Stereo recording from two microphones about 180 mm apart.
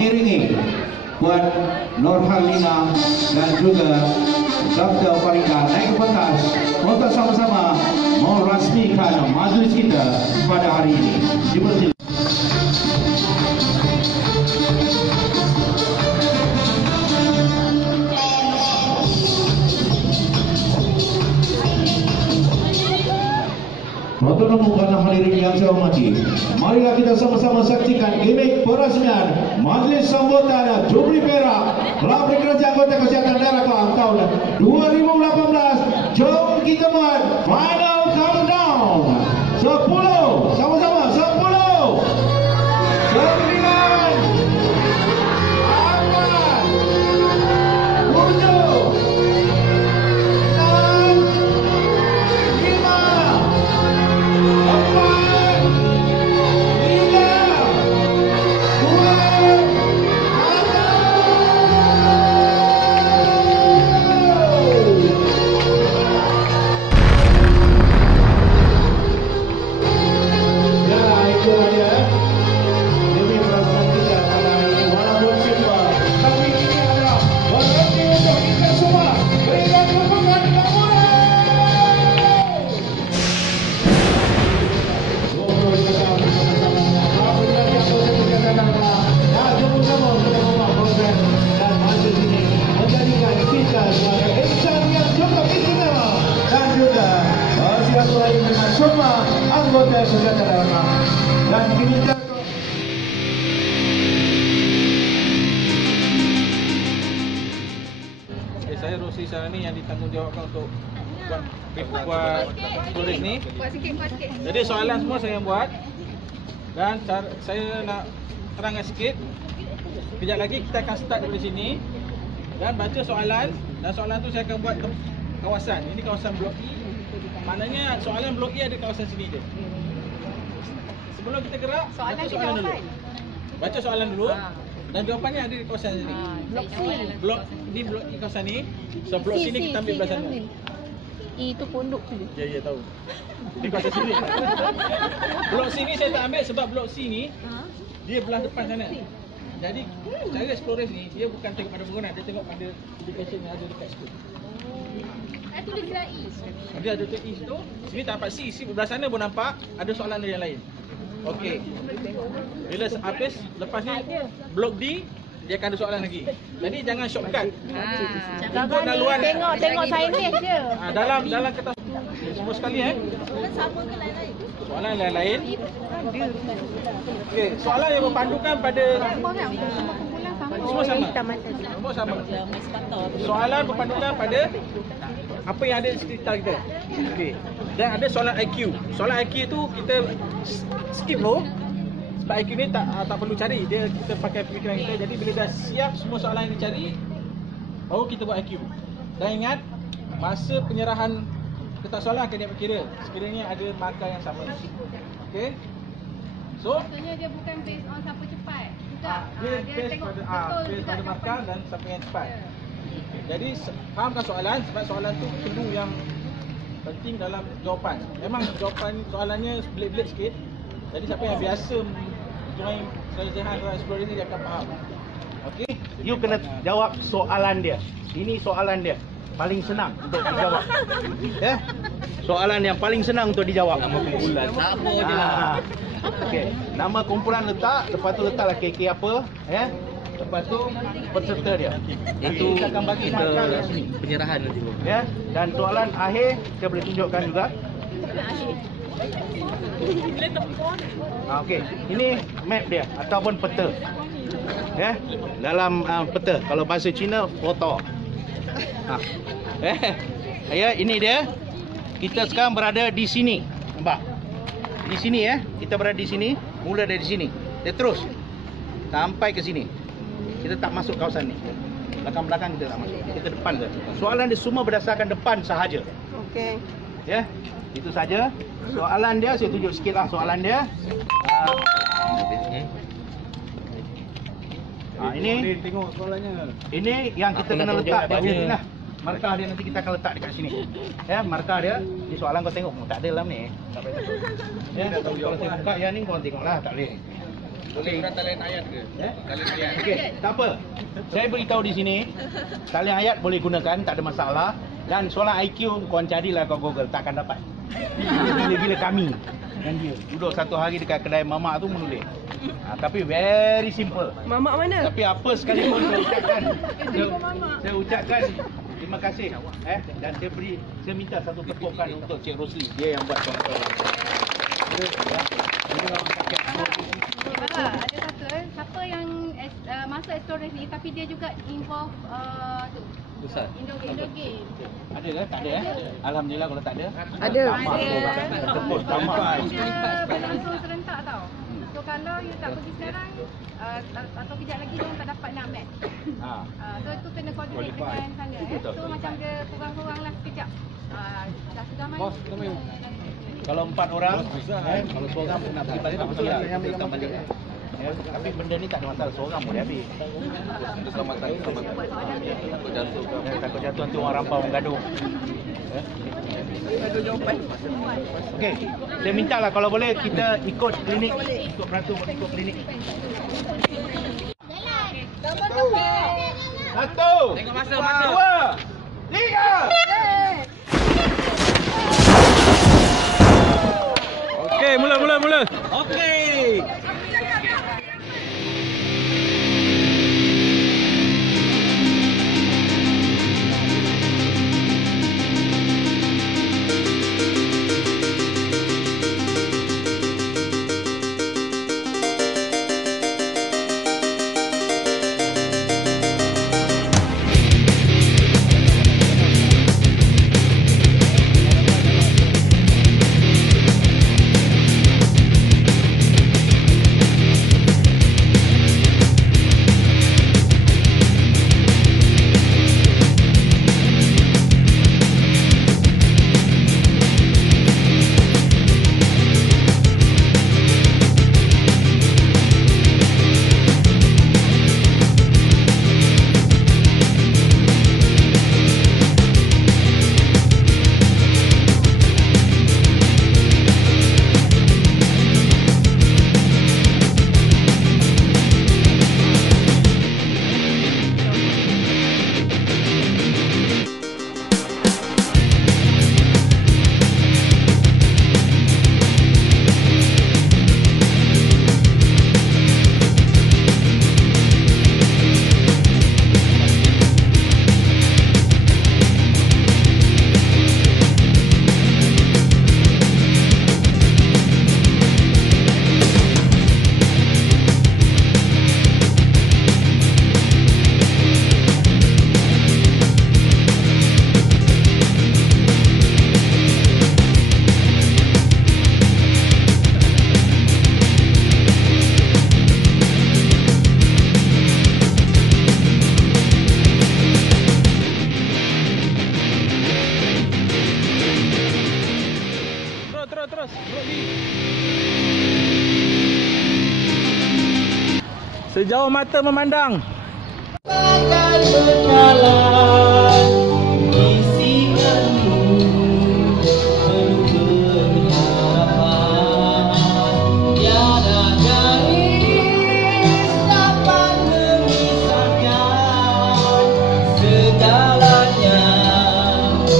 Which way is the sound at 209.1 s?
15° left (ahead or behind).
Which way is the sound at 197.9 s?
35° left (ahead or behind).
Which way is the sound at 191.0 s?
10° left (ahead or behind).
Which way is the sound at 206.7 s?
20° left (ahead or behind).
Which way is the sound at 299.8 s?
55° left (ahead or behind).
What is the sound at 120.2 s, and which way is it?
Speech, 10° right (ahead or behind).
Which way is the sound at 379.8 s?
20° right (ahead or behind).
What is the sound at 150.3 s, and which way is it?
Speech, 60° left (ahead or behind).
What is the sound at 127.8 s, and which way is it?
Speech, 45° right (ahead or behind).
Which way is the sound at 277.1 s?
5° left (ahead or behind).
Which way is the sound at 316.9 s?
60° left (ahead or behind).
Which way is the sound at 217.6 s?
20° left (ahead or behind).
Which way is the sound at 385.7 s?
55° right (ahead or behind).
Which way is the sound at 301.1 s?
35° left (ahead or behind).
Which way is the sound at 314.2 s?
55° right (ahead or behind).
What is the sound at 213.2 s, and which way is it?
Speech, 20° left (ahead or behind).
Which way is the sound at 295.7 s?
45° left (ahead or behind).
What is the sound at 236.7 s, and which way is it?
A man's voice, 20° left (ahead or behind).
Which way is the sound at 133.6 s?
60° right (ahead or behind).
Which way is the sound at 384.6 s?
5° right (ahead or behind).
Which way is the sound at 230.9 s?
15° left (ahead or behind).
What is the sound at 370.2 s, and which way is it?
Speech, 15° left (ahead or behind).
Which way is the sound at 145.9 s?
35° left (ahead or behind).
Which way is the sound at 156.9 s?
Centre (ahead or behind).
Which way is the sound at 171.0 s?
5° right (ahead or behind).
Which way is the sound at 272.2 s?
5° left (ahead or behind).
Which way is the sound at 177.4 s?
20° right (ahead or behind).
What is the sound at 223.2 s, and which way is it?
Speech, 25° left (ahead or behind).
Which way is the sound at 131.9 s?
15° right (ahead or behind).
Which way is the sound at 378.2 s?
20° left (ahead or behind).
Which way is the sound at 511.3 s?
25° right (ahead or behind).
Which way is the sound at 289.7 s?
10° left (ahead or behind).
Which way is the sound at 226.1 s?
10° left (ahead or behind).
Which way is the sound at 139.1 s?
50° right (ahead or behind).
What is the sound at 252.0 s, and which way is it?
Speech, 15° left (ahead or behind).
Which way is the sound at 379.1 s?
20° left (ahead or behind).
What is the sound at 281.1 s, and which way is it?
Music, 50° right (ahead or behind).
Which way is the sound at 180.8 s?
10° left (ahead or behind).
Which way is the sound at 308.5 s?
10° left (ahead or behind).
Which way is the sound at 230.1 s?
10° right (ahead or behind).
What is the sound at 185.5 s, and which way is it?
Speech, 10° left (ahead or behind).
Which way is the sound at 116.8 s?
Centre (ahead or behind).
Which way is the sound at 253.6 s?
10° left (ahead or behind).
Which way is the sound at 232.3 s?
5° right (ahead or behind).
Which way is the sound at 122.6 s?
45° right (ahead or behind).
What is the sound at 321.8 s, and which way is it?
Speech, 35° left (ahead or behind).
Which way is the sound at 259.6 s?
5° right (ahead or behind).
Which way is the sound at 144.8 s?
10° right (ahead or behind).